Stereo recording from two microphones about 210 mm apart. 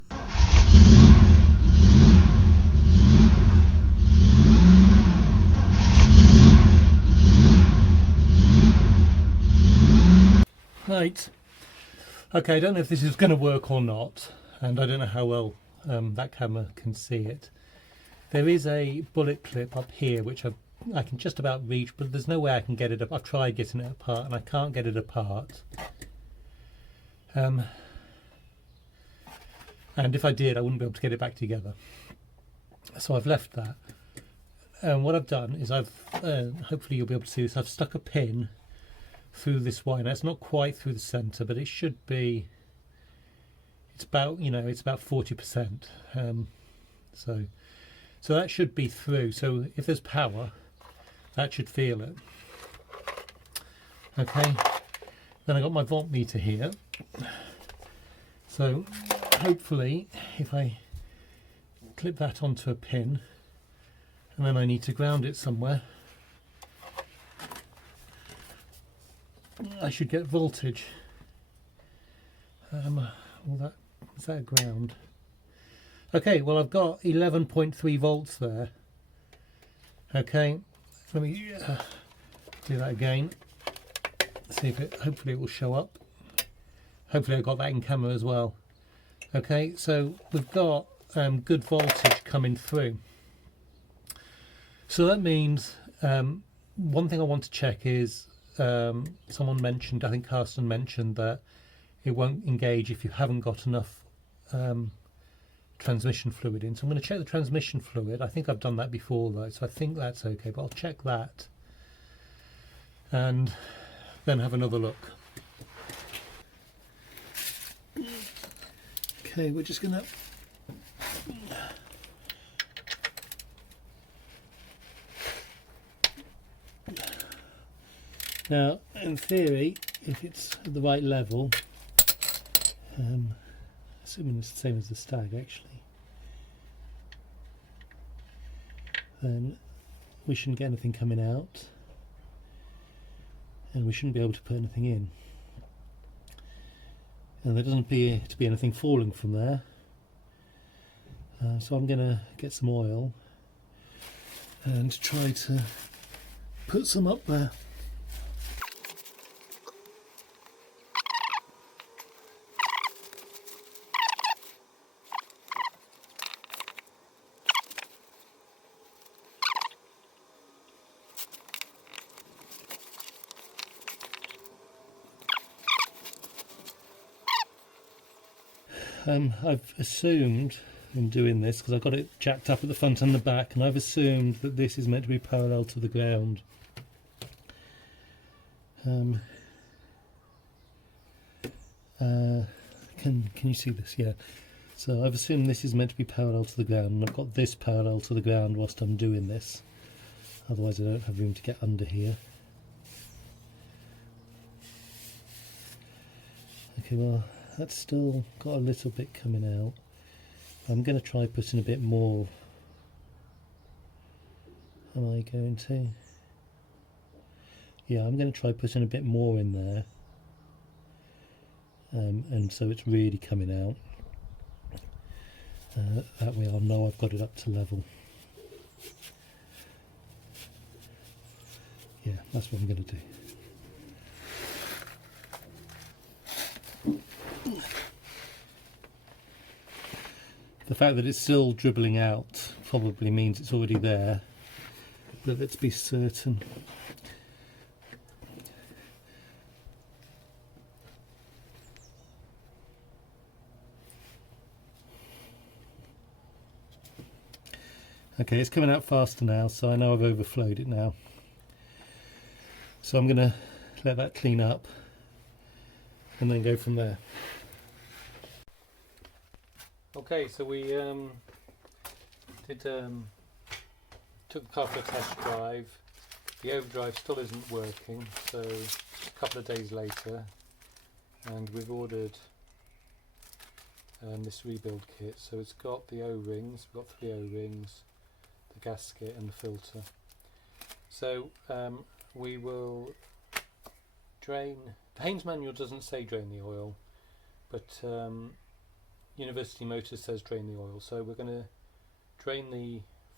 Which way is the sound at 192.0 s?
45° left (ahead or behind).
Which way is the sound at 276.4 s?
20° right (ahead or behind).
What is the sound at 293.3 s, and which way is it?
Shuffling cards, centre (ahead or behind).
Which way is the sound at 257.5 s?
50° left (ahead or behind).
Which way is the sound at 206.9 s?
45° left (ahead or behind).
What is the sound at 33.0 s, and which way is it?
Speech, 20° right (ahead or behind).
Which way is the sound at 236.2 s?
55° left (ahead or behind).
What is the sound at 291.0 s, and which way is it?
Speech, 20° right (ahead or behind).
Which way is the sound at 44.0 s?
15° right (ahead or behind).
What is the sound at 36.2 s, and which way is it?
Speech, 20° right (ahead or behind).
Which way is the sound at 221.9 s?
45° left (ahead or behind).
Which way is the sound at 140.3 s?
40° left (ahead or behind).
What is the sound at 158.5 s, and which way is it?
Patter, 5° left (ahead or behind).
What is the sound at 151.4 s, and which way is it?
Speech, 40° left (ahead or behind).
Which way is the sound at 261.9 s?
50° left (ahead or behind).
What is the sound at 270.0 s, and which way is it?
Speech, 20° right (ahead or behind).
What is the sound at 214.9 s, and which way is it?
Speech, 45° left (ahead or behind).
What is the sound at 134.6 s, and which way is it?
Speech, 40° left (ahead or behind).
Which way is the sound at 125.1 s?
50° left (ahead or behind).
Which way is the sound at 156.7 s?
55° left (ahead or behind).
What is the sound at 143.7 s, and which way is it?
Speech, 40° left (ahead or behind).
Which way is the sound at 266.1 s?
45° left (ahead or behind).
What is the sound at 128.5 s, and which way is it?
Coin, 40° left (ahead or behind).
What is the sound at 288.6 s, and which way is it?
Speech, 20° right (ahead or behind).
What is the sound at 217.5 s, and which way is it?
Speech, 45° left (ahead or behind).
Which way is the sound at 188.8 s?
50° left (ahead or behind).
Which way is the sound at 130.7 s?
40° left (ahead or behind).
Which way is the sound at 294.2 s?
20° right (ahead or behind).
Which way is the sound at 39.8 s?
20° right (ahead or behind).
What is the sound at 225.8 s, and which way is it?
Speech, 45° left (ahead or behind).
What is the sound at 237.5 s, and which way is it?
Speech, 45° left (ahead or behind).